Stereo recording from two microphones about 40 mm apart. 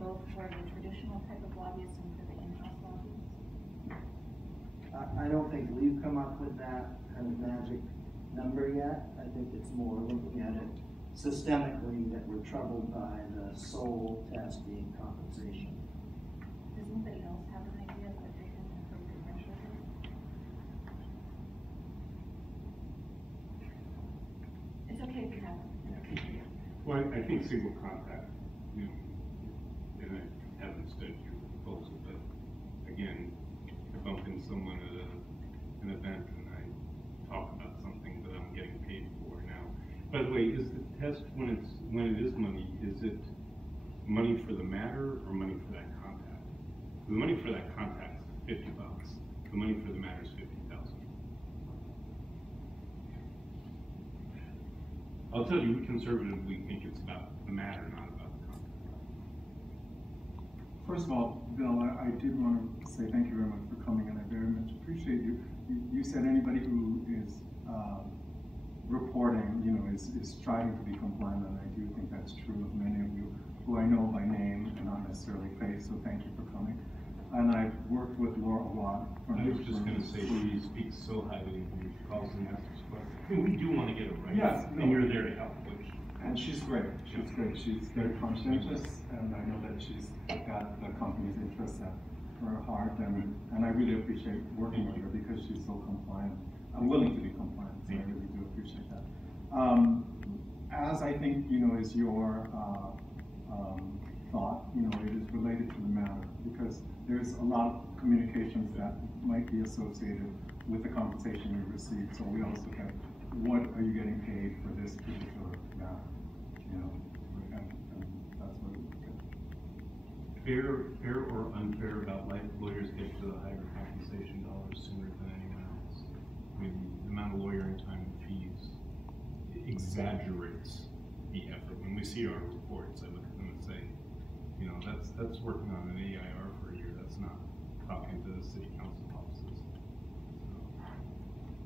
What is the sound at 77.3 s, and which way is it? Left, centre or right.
A man's voice, centre.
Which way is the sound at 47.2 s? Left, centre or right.
Centre.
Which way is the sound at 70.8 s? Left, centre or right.
Centre.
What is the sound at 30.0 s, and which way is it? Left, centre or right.
Vehicle, centre.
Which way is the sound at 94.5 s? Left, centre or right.
Centre.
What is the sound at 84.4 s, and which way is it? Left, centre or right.
Speech, centre.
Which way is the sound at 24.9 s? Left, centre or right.
Centre.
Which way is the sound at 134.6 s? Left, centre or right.
Centre.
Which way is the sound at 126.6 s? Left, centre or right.
Centre.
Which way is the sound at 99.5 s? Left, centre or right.
Centre.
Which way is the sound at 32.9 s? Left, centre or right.
Centre.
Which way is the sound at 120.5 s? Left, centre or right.
Centre.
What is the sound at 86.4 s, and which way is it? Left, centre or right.
A man's voice, centre.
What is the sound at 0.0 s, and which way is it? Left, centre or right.
Speech, centre.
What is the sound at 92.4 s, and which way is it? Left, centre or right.
A man's voice, centre.